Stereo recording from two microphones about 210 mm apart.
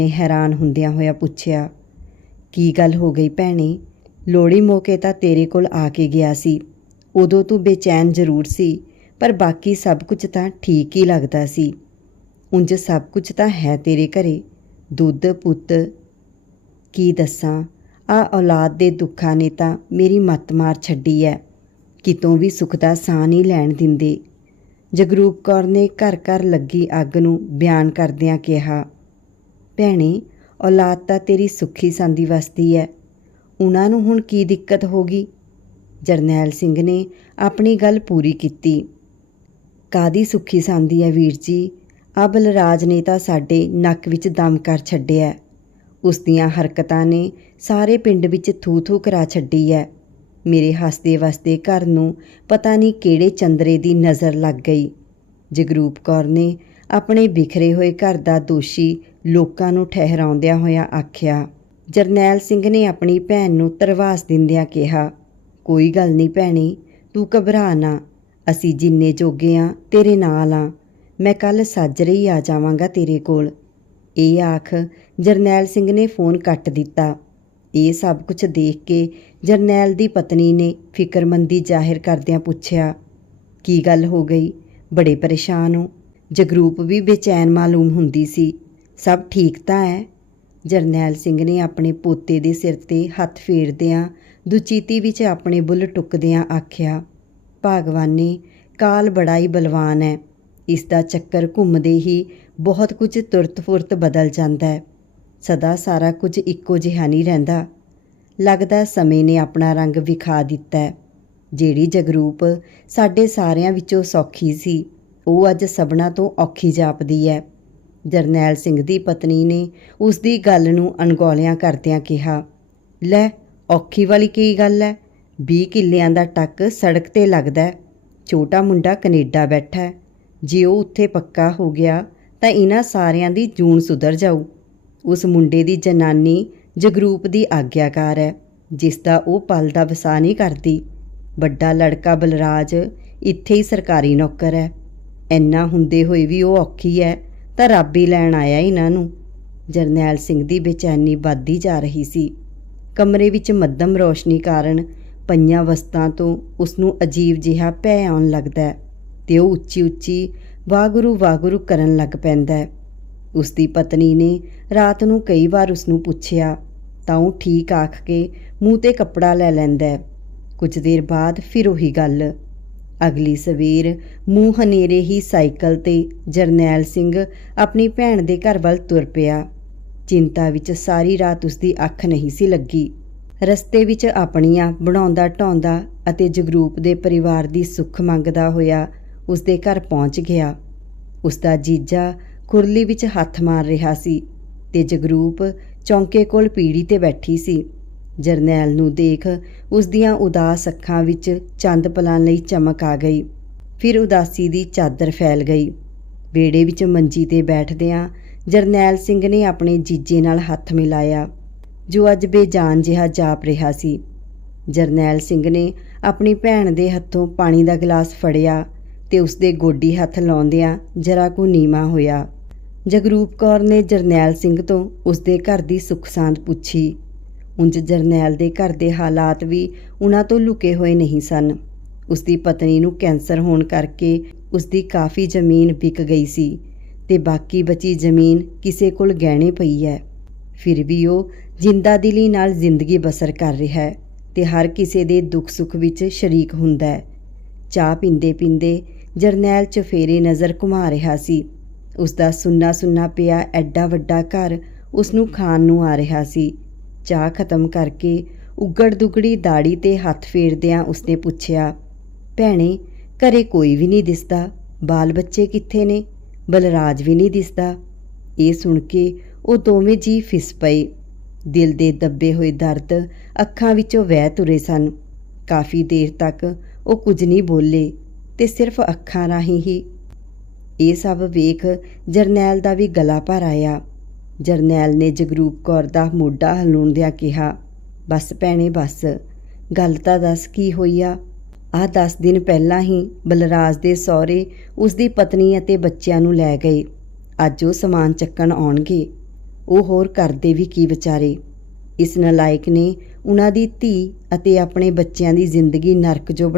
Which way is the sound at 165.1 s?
45° left (ahead or behind).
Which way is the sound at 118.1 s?
40° left (ahead or behind).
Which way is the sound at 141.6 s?
45° left (ahead or behind).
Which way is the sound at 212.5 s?
45° left (ahead or behind).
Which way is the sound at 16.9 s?
40° left (ahead or behind).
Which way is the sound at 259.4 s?
45° left (ahead or behind).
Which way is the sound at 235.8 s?
45° left (ahead or behind).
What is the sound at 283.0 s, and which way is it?
A woman's voice, 45° left (ahead or behind).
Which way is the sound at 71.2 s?
45° left (ahead or behind).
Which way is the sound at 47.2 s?
40° left (ahead or behind).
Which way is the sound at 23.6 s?
45° left (ahead or behind).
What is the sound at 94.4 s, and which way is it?
Speech, 40° left (ahead or behind).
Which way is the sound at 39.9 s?
45° left (ahead or behind).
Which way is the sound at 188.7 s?
45° left (ahead or behind).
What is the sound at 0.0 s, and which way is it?
A woman's voice, 40° left (ahead or behind).